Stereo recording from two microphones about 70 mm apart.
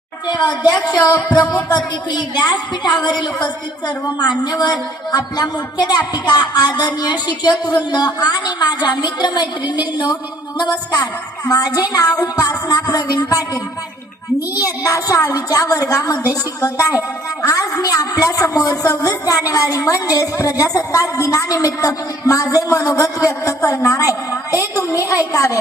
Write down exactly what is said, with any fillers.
अध्यक्ष, प्रमुख अतिथी, व्यासपीठावरील उपस्थित सर्व मान्यवर, आपला मुख्याध्यापिका, आदरणीय शिक्षक वृंद आणि माझ्या मित्रमैत्रिणींनो नमस्कार. माझे नाव उपासना प्रवीण पाटील. मी इयत्ता सहावीच्या वर्गामध्ये शिकत आहे. आज मी आपल्या समोर सव्वीस जानेवारी म्हणजेच प्रजासत्ताक दिनानिमित्त माझे मनोगत व्यक्त करणार आहे. ते तुम्ही ऐकावे.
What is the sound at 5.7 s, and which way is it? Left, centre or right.
A woman's voice, left.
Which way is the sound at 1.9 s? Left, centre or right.
Left.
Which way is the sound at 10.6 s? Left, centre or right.
Left.